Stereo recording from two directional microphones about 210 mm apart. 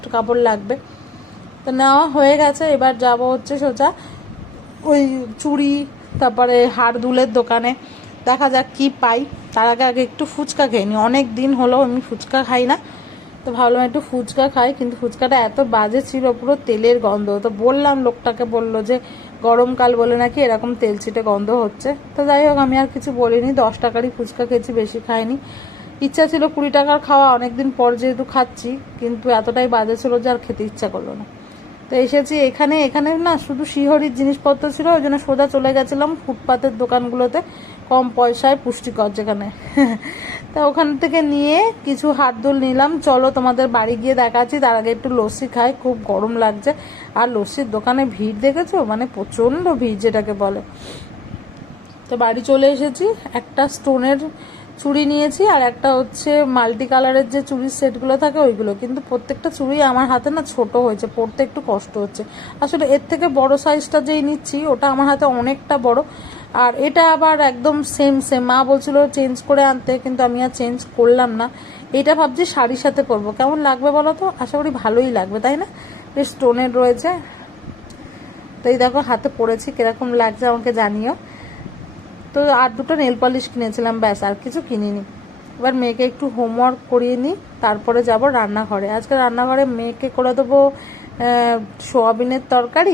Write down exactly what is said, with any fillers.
কাপড় লাগবে। তো নেওয়া হয়ে গেছে, এবার যাব হচ্ছে সোজা ওই চুড়ি তারপরে হার দুলের দোকানে, দেখা যাক কি পাই। তার আগে আগে একটু ফুচকা খেয়ে নিই, অনেক দিন হলো আমি ফুচকা খাই না, তো ভাবলাম একটু ফুচকা খাই। কিন্তু ফুচকাটা এত বাজে ছিল, পুরো তেলের গন্ধ। তো বললাম, লোকটাকে বললো যে গরমকাল বলে নাকি এরকম তেল ছিটে গন্ধ হচ্ছে। তো যাই হোক, আমি আর কিছু বলিনি, দশ টাকারই ফুচকা খেয়েছি, বেশি খাইনি। ইচ্ছা ছিল কুড়ি টাকার খাওয়া, অনেকদিন পর যেহেতু খাচ্ছি, কিন্তু এতটাই বাজে ছিল যে আর খেতে ইচ্ছা করলো না। তো এসেছি এখানে, এখানে না শুধু শিহরির জিনিসপত্র ছিল, ওই জন্য সোজা চলে গেছিলাম ফুটপাতের দোকানগুলোতে, কম পয়সায় পুষ্টিকর যেখানে। তা ওখান থেকে নিয়ে কিছু হাতদুল নিলাম। চলো তোমাদের বাড়ি গিয়ে দেখাচ্ছি, তার আগে একটু লস্যি খাই, খুব গরম লাগছে। আর লস্যির দোকানে ভিড় দেখেছো, মানে প্রচণ্ড ভিড় যেটাকে বলে। তো বাড়ি চলে এসেছি, একটা স্টোনের চুড়ি নিয়েছি আর একটা হচ্ছে মাল্টি কালারের যে চুড়ির সেটগুলো থাকে ওইগুলো, কিন্তু প্রত্যেকটা চুড়ি আমার হাতে না ছোট হয়েছে, পরতে একটু কষ্ট হচ্ছে। আসলে এর থেকে বড় সাইজটা যেই নিচ্ছি ওটা আমার হাতে অনেকটা বড়, আর এটা আবার একদম সেম সেম। মা বলছিল চেঞ্জ করে আনতে, কিন্তু আমি আর চেঞ্জ করলাম না। এটা ভাবছি শাড়ির সাথে পরবো, কেমন লাগবে বলো তো? আশা করি ভালোই লাগবে, তাই না? বেশ স্টোনের রয়েছে। তো এই দেখো হাতে পরেছি, কিরকম লাগছে আমাকে জানিও। তো আর দুটো নেল পলিশ কিনেছিলাম, ব্যাস, আর কিছু কিনিনি। এবার মেয়েকে একটু হোমওয়ার্ক করিয়ে নিই, তারপরে যাব রান্নাঘরে। আজকে রান্নাঘরে মেয়েকে করে দেবো সোয়াবিনের তরকারি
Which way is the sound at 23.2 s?
15° left (ahead or behind).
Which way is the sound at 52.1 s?
25° left (ahead or behind).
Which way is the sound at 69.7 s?
20° left (ahead or behind).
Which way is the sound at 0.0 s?
20° left (ahead or behind).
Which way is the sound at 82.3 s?
15° left (ahead or behind).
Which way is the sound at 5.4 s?
15° left (ahead or behind).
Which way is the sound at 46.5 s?
15° left (ahead or behind).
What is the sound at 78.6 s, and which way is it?
A woman's voice, 15° left (ahead or behind).